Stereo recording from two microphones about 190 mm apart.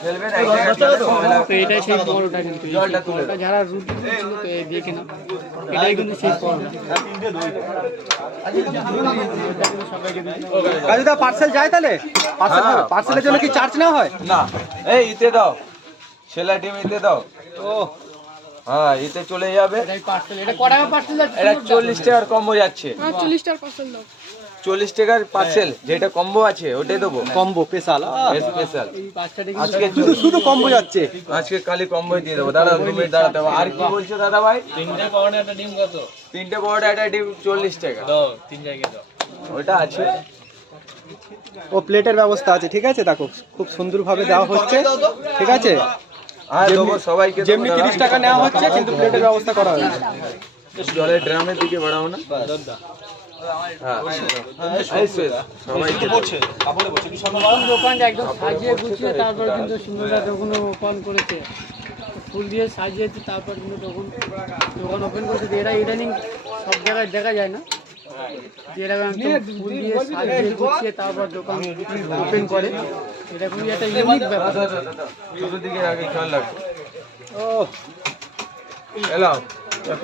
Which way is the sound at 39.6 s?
15° right (ahead or behind).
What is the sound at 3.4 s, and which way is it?
Speech, 45° left (ahead or behind).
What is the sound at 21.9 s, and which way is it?
Speech, 5° right (ahead or behind).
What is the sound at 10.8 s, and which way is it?
Speech, centre (ahead or behind).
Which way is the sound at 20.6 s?
20° left (ahead or behind).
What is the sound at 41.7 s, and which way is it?
Speech, 15° right (ahead or behind).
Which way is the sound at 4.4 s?
20° left (ahead or behind).